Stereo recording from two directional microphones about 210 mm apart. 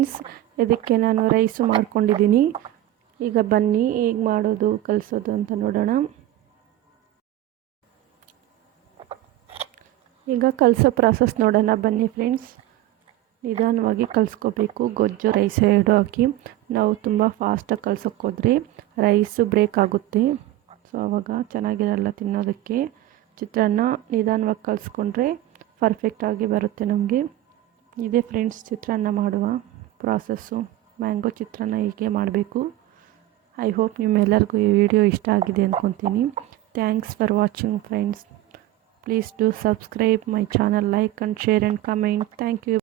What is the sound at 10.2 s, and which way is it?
Speech, 45° right (ahead or behind).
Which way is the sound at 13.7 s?
45° right (ahead or behind).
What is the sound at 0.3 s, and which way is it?
A woman's voice, 45° right (ahead or behind).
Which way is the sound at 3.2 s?
45° right (ahead or behind).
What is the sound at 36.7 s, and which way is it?
Speech, 45° right (ahead or behind).